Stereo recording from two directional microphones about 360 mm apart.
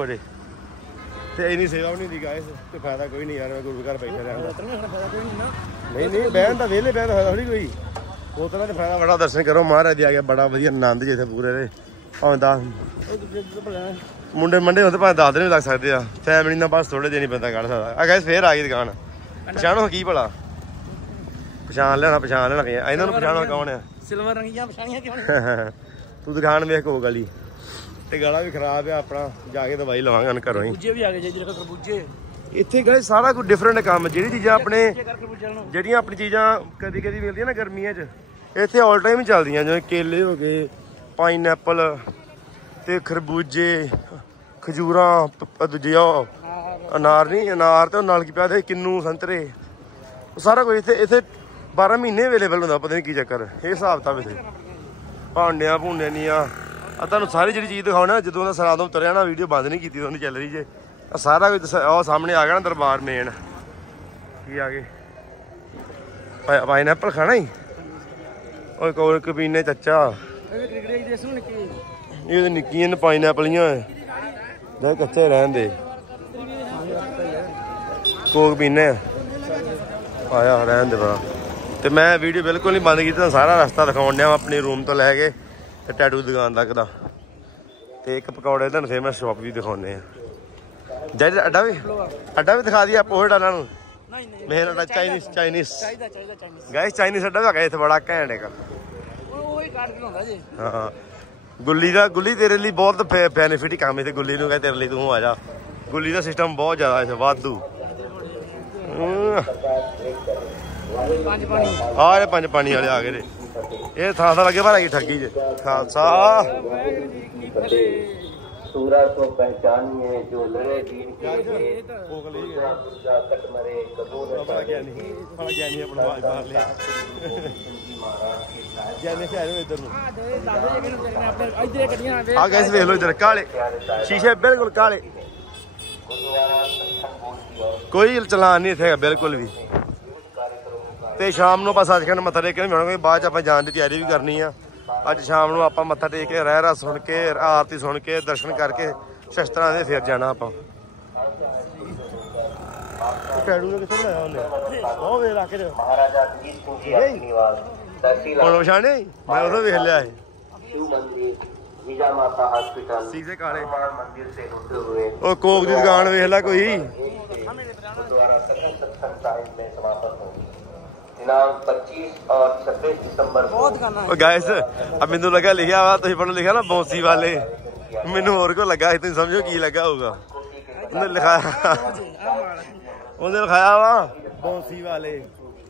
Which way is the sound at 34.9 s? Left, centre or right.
Left.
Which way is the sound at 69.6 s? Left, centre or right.
Centre.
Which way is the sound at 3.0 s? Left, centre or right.
Left.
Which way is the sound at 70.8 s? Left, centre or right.
Right.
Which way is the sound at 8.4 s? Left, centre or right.
Centre.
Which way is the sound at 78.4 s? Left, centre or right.
Centre.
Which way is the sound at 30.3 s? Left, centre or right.
Centre.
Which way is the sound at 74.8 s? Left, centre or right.
Centre.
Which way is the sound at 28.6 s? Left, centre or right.
Centre.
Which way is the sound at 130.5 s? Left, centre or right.
Right.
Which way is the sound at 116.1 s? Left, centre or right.
Centre.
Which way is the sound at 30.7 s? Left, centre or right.
Left.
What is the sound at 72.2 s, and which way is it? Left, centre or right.
A man's voice, centre.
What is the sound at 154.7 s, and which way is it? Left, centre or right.
A man's voice, centre.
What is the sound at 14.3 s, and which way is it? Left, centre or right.
Speech, centre.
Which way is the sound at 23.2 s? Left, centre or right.
Centre.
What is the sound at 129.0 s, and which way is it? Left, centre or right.
Speech, centre.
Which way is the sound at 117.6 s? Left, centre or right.
Left.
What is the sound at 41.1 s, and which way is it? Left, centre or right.
Speech, centre.